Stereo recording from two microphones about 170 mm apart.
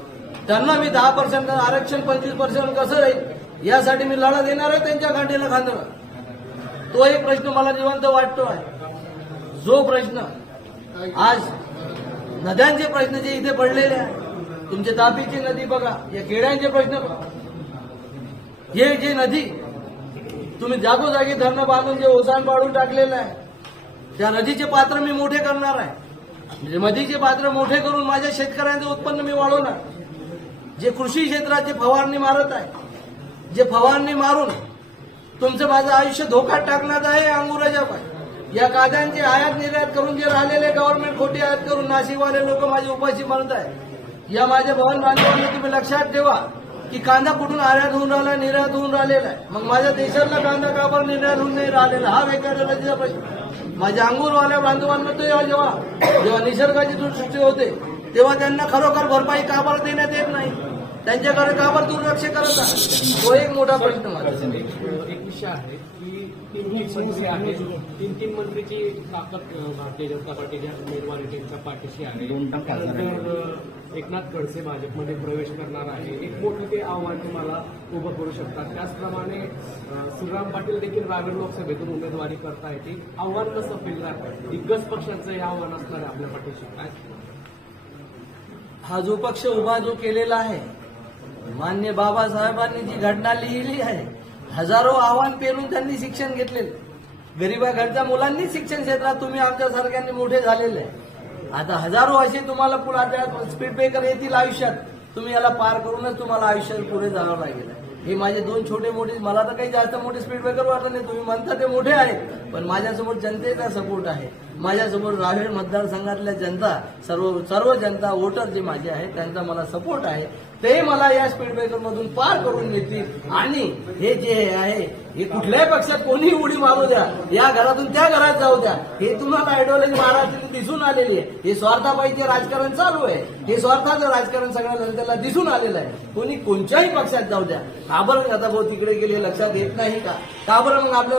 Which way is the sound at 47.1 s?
Centre (ahead or behind).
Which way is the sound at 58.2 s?
Centre (ahead or behind).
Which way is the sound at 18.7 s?
Centre (ahead or behind).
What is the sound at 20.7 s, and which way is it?
Speech, 5° left (ahead or behind).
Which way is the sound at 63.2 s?
Centre (ahead or behind).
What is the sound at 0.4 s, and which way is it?
Speech, centre (ahead or behind).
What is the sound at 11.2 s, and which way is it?
Speech, centre (ahead or behind).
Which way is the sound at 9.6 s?
10° left (ahead or behind).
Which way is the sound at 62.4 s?
35° left (ahead or behind).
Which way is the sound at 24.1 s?
Centre (ahead or behind).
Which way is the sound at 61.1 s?
5° left (ahead or behind).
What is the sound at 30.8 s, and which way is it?
Speech, centre (ahead or behind).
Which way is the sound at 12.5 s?
Centre (ahead or behind).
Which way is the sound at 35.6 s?
Centre (ahead or behind).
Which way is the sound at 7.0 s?
Centre (ahead or behind).